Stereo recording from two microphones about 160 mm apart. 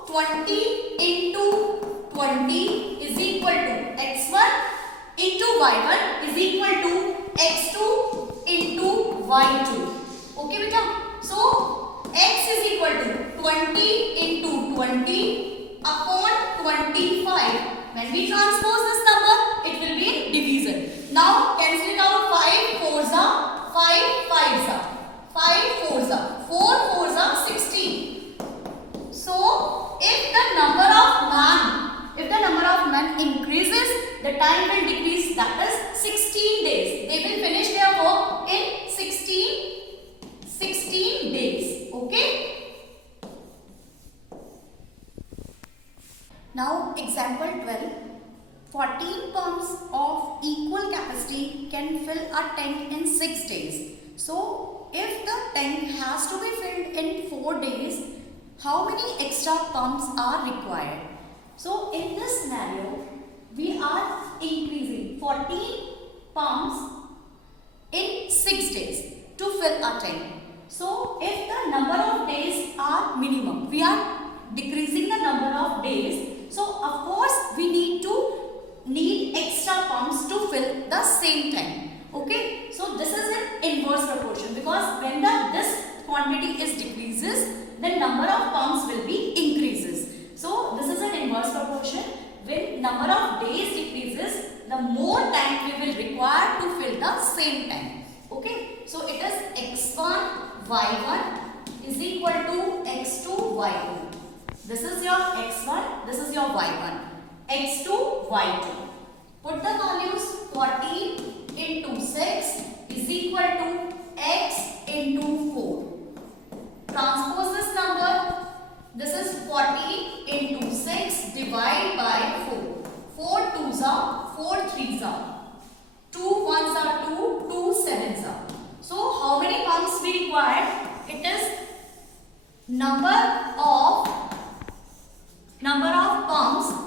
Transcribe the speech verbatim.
twenty into twenty is equal to x one into y one is equal to x two into y two. Okay beta? So x is equal to twenty into twenty upon twenty-five. When we transpose this number, it will be division. Now cancel it out. five fours are five fives are five fours are four fours are sixteen. So if the number of man if the number of men increases, the time will decrease. That is sixteen days. They will finish their work in sixteen days. Okay. Now example twelve. fourteen pumps of equal capacity can fill a tank in six days. So if the tank has to be filled in four days, how many extra pumps are required? So in this scenario, we are increasing fourteen pumps in six days to fill a tank. So if the number of days are minimum, we are decreasing the number of days. So of course we need to need extra pumps to fill the same tank. Okay, so this is an inverse proportion, because when the this quantity is decreases, the number of pumps will be increases. So this is an inverse proportion. When number of days decreases, the more tank we will require to fill the same tank. Okay, so it is x one y one is equal to x two y two. This is your x one, this is your y one. x two y two. Put the values. fourteen into six is equal to x into four. Transpose this number. This is fourteen into six divided by four. four twos are, four threes are, two ones are two, two sevens are. So how many pumps we require? It is number of number of pumps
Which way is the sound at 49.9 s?
25° right (ahead or behind).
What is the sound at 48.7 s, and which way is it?
A woman's voice, 20° right (ahead or behind).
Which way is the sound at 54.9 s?
25° right (ahead or behind).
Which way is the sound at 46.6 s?
25° right (ahead or behind).